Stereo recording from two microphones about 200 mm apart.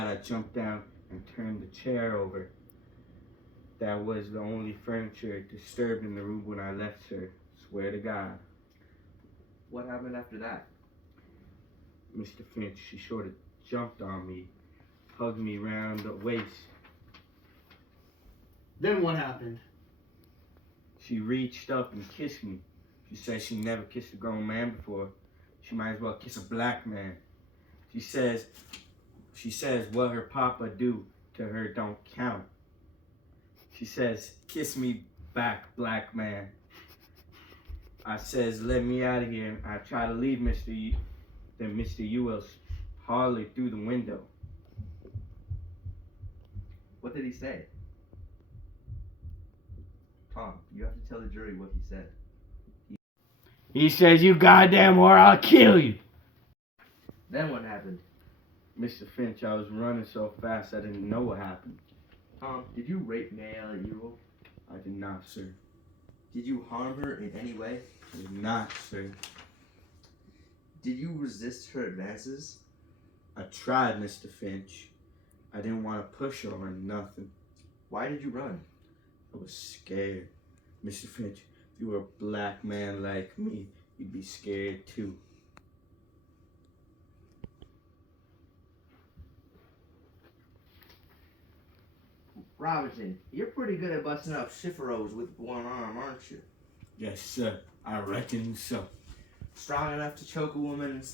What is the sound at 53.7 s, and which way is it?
Speech, 15° left (ahead or behind).